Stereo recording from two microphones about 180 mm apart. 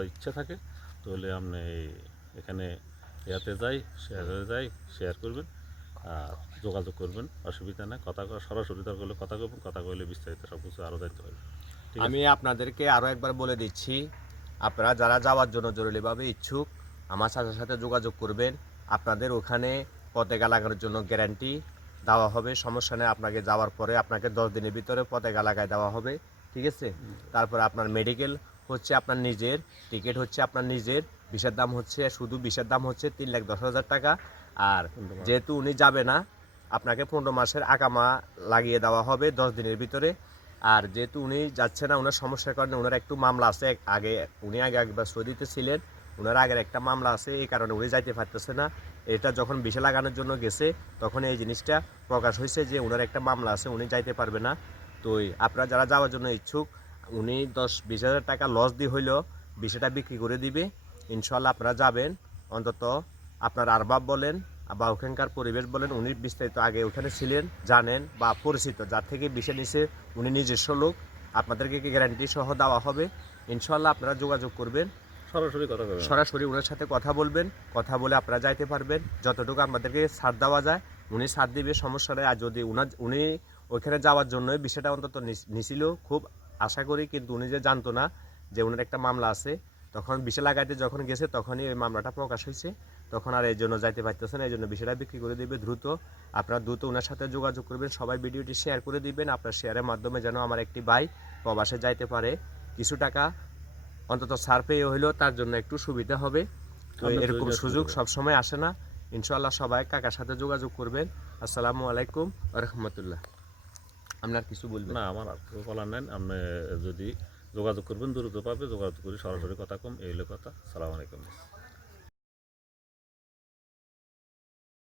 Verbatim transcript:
ইচ্ছা থাকে তাহলে আপনি এখানে ইয়াতে যাই শেয়ারে যাই শেয়ার করবেন আর যোগাযোগ করবেন, অসুবিধা নেই। কথা সরাসরি দরকার হলে কথা করবেন, কথা কইলে বিস্তারিত সব কিছু আরও জানতে পারবেন। আমি আপনাদেরকে আরও একবার বলে দিচ্ছি, আপনারা যারা যাওয়ার জন্য জরুরিভাবে ইচ্ছুক আমার সাথে সাথে যোগাযোগ করবেন। আপনাদের ওখানে পতাকা লাগানোর জন্য গ্যারান্টি দেওয়া হবে, সমস্যা নেই। আপনাকে যাওয়ার পরে আপনাকে দশ দিনের ভিতরে পতাকা লাগায় দেওয়া হবে, ঠিক আছে। তারপর আপনার মেডিকেল হচ্ছে আপনার নিজের, টিকিট হচ্ছে আপনার নিজের, ভিসার দাম হচ্ছে শুধু ভিসার দাম হচ্ছে তিন লাখ দশ হাজার টাকা। আর যেহেতু উনি যাবে না আপনাকে পনেরো মাসের আকামা লাগিয়ে দেওয়া হবে দশ দিনের ভিতরে। আর যেহেতু উনি যাচ্ছে না, ওনার সমস্যার কারণে ওনার একটু মামলা আছে, আগে উনি আগে একবার সৌদিতে ছিলেন, ওনার আগের একটা মামলা আছে, এই কারণে উনি যাইতে পারতেছে না। এটা যখন ভিসা লাগানোর জন্য গেছে তখন এই জিনিসটা প্রকাশ হয়েছে যে ওনার একটা মামলা আছে, উনি যাইতে পারবে না। তো আপনারা যারা যাওয়ার জন্য ইচ্ছুক উনি দশ বিশ হাজার টাকা লস দিয়ে হইলেও ভিসাটা বিক্রি করে দিবে, ইনশাল্লাহ আপনারা যাবেন। অন্তত আপনার আরবাব বলেন বা ওখানকার পরিবেশ বলেন, উনি বিস্তারিত আগে ওখানে ছিলেন জানেন বা পরিচিত, যার থেকে ভিসা নিছে উনি নিজস্ব লোক, আপনাদেরকে গ্যারান্টি সহ দেওয়া হবে। ইনশাল্লাহ আপনারা যোগাযোগ করবেন, সরাসরি কথা বলবেন, সরাসরি ওনার সাথে কথা বলবেন, কথা বলে আপনারা যাইতে পারবেন। যতটুকু আপনাদেরকে ছাড় দেওয়া যায় উনি ছাড় দিবে, সমস্যা নেই। আর যদি উনার উনি ওইখানে যাওয়ার জন্যই বিষয়টা অন্তত নিছিল খুব আশা করি, কিন্তু উনি যে জানতো না যে ওনার একটা মামলা আছে, তখন ভিসা লাগাইতে যখন গেছে তখনই ওই মামলাটা প্রকাশ হয়েছে, তখন আর এই জন্য যাইতে পারতেছে না, এই জন্য বিষয়টা বিক্রি করে দিবে দ্রুত। আপনারা দ্রুত ওনার সাথে যোগাযোগ করবেন, সবাই ভিডিওটি শেয়ার করে দিবেন। আপনার শেয়ারের মাধ্যমে যেন আমার একটি ভাই প্রবাসে যাইতে পারে, কিছু টাকা অন্তত ছাড় পেয়ে হইলেও তার জন্য একটু সুবিধা হবে। তো এরকম সুযোগ সবসময় আসে না। ইনশাআল্লাহ সবাই কাকার সাথে যোগাযোগ করবেন। আসসালামু আলাইকুম ওয়া রাহমাতুল্লাহ। আপনার কিছু বলবেন? না, আমার আর কিছু বলার নেই। আপনি যদি যোগাযোগ করবেন দ্রুত পাবে, যোগাযোগ করি সরাসরি কথা কম, এই হলো কথা। আসসালামু আলাইকুম।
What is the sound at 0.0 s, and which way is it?
Speech, centre (ahead or behind).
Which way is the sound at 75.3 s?
10° right (ahead or behind).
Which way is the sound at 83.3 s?
15° left (ahead or behind).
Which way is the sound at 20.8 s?
20° left (ahead or behind).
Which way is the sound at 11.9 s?
30° left (ahead or behind).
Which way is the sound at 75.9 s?
15° left (ahead or behind).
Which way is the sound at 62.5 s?
15° left (ahead or behind).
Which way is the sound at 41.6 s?
15° left (ahead or behind).